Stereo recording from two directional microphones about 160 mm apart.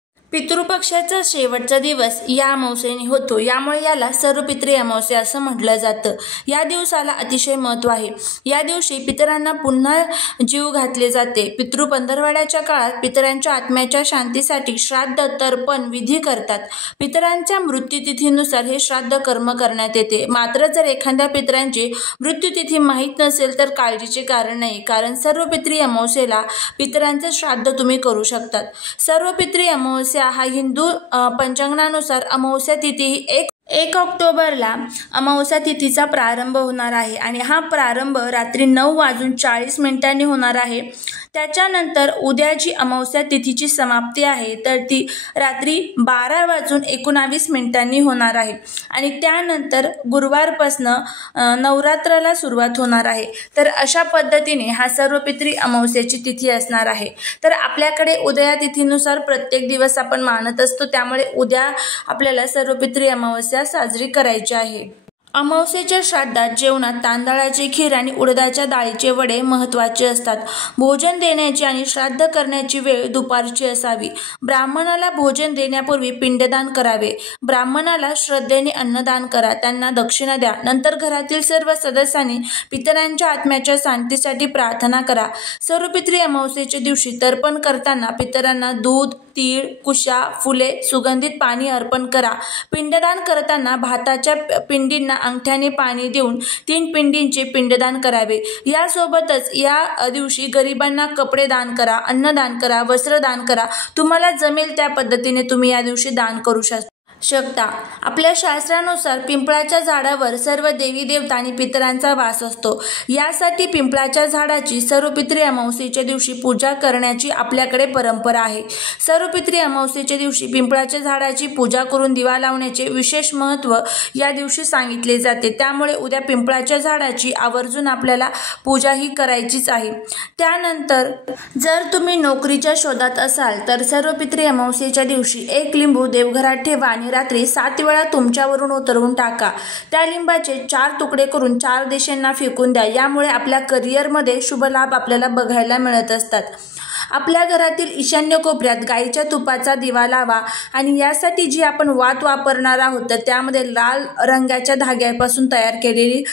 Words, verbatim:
पितृपक्षाचा शेवटचा दिवस या अमावस्येने होतो, यामुळे याला सर्वपित्री अमावस्या असं म्हटलं जातं। या दिवसाला अतिशय महत्त्व आहे। या दिवशी पितरांना पुन्हा जीव घातले जाते। पितृ पंधरवड्याच्या काळात पितरांच्या आत्म्याच्या शांतीसाठी श्राद्ध तर्पण विधी करतात। पितरांच्या मृत्यूतिथीनुसार हे श्राद्ध कर्म करण्यात येते। मात्र जर एखाद्या पितरांची मृत्यूतिथी माहीत नसेल तर काळजीचे कारण नाही, कारण सर्वपित्री अमावस्येला पितरांचे श्राद्ध तुम्ही करू शकतात। सर्वपित्री अमावस्या हा हिंदू पंचांगानुसार अमावस्या तिथी एक एक ऑक्टोबरला अमावस्या तिथीचा प्रारंभ होणार आहे आणि हा प्रारंभ रात्री नऊ वाजून चाळीस मिनिटांनी होणार आहे। त्याच्यानंतर उद्या जी अमावस्या तिथीची समाप्ती आहे तर ती रात्री बारा वाजून एकोणावीस मिनिटांनी होणार आहे आणि त्यानंतर गुरुवारपासनं नवरात्राला सुरुवात होणार आहे। तर अशा पद्धतीने हा सर्वपित्री अमावस्याची तिथी असणार आहे। तर आपल्याकडे उदया तिथीनुसार प्रत्येक दिवस आपण मानत असतो, त्यामुळे उद्या आपल्याला सर्वपित्री अमावस्या साजरी करायची आहे। अमावस्येच्या श्राद्धात जेवणात तांदळाची खीर आणि उडदाच्या डाळीचे वडे महत्त्वाचे असतात। भोजन देण्याची आणि श्राद्ध करण्याची वेळ दुपारची असावी। ब्राह्मणाला भोजन देण्यापूर्वी पिंडदान करावे। ब्राह्मणाला श्रद्धेने अन्नदान करा, त्यांना दक्षिणा द्या। नंतर घरातील सर्व सदस्यांनी पितरांच्या आत्म्याच्या शांतीसाठी प्रार्थना करा। सर्वपित्री अमावस्येच्या दिवशी तर्पण करताना पितरांना दूध, तीळ, कुशा, फुले, सुगंधित पाणी अर्पण करा। पिंडदान करताना भाताच्या पिंडींना अंगठ्याने पाणी देऊन तीन पिंडींचे पिंडदान करावे। यासोबतच या दिवशी गरिबांना कपडे दान करा, अन्नदान करा, वस्त्र दान करा। तुम्हाला जमेल त्या पद्धतीने तुम्ही या दिवशी दान करू शकता शकता आपल्या शास्त्रानुसार पिंपळाच्या झाडावर सर्व देवी देवता आणि पितरांचा वास असतो। यासाठी पिंपळाच्या झाडाची सर्वपित्री अमावस्येच्या दिवशी पूजा करण्याची आपल्याकडे परंपरा आहे। सर्वपित्री अमावस्येच्या दिवशी पिंपळाच्या झाडाची पूजा करून दिवा लावण्याचे विशेष महत्त्व या दिवशी सांगितले जाते। त्यामुळे उद्या पिंपळाच्या झाडाची आवर्जून आपल्याला पूजा ही करायचीच आहे। त्यानंतर जर तुम्ही नोकरीच्या शोधात असाल तर सर्वपित्री अमावस्येच्या दिवशी एक लिंबू देवघरात ठेवा आणि रात्री सात वेळा तुमच्यावरून उतरवून टाका। त्या लिंबाचे चार तुकडे करून चार दिशांना फेकून द्या। यामुळे आपल्या करिअरमध्ये शुभ लाभ आपल्याला बघायला मिळत असतात। आपल्या घरातील ईशान्य कोपऱ्यात गाईच्या तुपाचा दिवा लावा आणि यासाठी जी आपण वात वापरणार आहोत तर त्यामध्ये लाल रंगाच्या धाग्यापासून तयार केलेली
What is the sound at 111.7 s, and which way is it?
A woman's voice, 30° left (ahead or behind).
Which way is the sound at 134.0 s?
25° left (ahead or behind).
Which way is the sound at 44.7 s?
25° left (ahead or behind).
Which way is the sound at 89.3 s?
35° left (ahead or behind).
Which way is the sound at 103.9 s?
15° left (ahead or behind).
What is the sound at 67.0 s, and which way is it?
A woman's voice, 35° left (ahead or behind).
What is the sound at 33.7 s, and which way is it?
A woman's voice, 20° left (ahead or behind).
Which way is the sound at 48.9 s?
25° left (ahead or behind).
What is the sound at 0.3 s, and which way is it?
A woman's voice, 25° left (ahead or behind).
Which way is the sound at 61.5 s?
30° left (ahead or behind).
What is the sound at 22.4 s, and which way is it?
A woman's voice, 35° left (ahead or behind).